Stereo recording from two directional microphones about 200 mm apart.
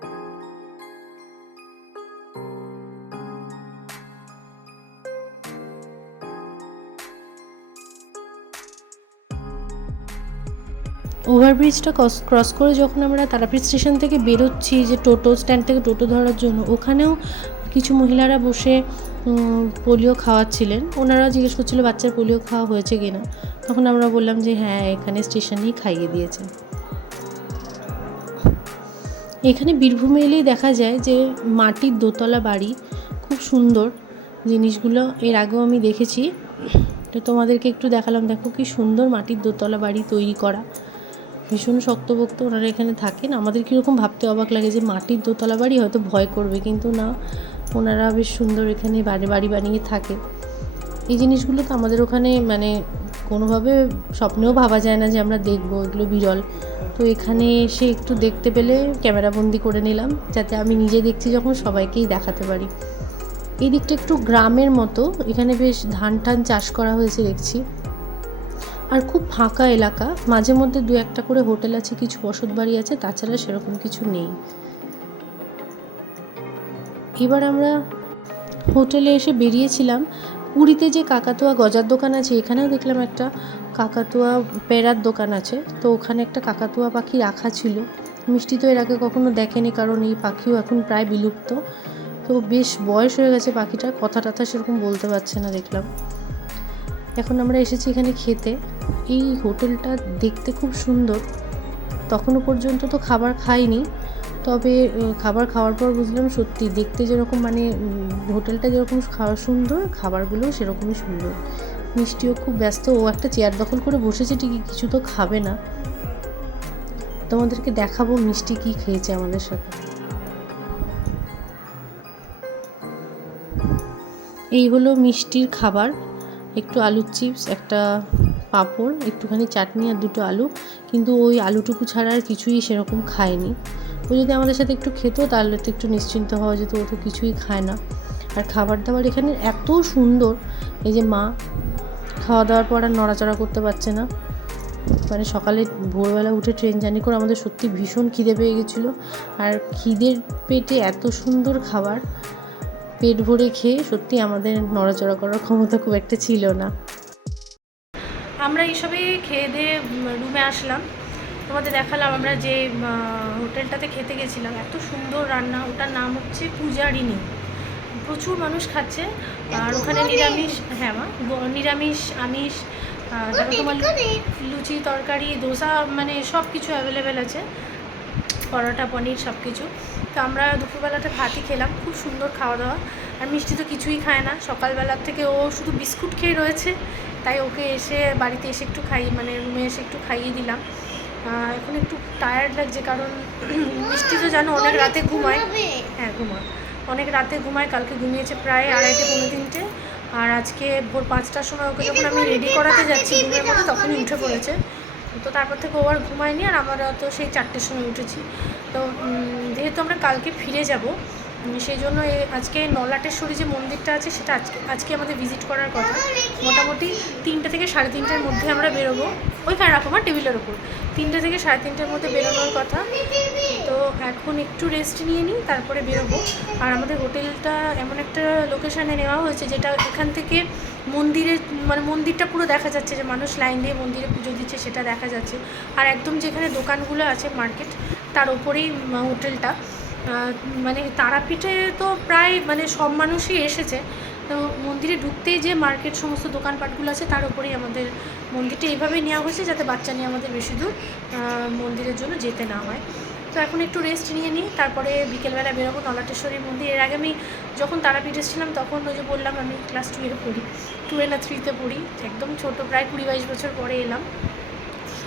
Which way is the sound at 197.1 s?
10° left (ahead or behind).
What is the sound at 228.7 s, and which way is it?
A woman's voice, 10° left (ahead or behind).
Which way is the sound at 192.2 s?
5° left (ahead or behind).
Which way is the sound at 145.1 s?
20° right (ahead or behind).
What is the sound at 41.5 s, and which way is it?
A woman's voice, 25° right (ahead or behind).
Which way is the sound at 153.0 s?
25° right (ahead or behind).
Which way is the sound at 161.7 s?
5° left (ahead or behind).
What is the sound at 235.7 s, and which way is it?
A woman's voice, 10° left (ahead or behind).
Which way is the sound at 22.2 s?
35° right (ahead or behind).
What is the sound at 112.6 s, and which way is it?
Speech, 15° right (ahead or behind).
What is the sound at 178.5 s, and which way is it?
A woman's voice, 10° left (ahead or behind).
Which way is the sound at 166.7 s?
10° left (ahead or behind).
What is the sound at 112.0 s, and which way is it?
Speech, centre (ahead or behind).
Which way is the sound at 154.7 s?
20° right (ahead or behind).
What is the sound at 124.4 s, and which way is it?
Speech, 30° right (ahead or behind).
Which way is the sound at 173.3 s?
35° left (ahead or behind).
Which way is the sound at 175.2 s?
5° left (ahead or behind).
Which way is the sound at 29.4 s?
30° right (ahead or behind).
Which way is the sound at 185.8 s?
10° left (ahead or behind).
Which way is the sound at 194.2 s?
10° left (ahead or behind).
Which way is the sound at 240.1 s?
10° left (ahead or behind).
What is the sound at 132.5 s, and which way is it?
A woman's voice, 25° right (ahead or behind).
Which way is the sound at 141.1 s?
20° right (ahead or behind).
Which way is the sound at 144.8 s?
Centre (ahead or behind).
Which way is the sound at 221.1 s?
10° left (ahead or behind).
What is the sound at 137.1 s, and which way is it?
A woman's voice, 20° right (ahead or behind).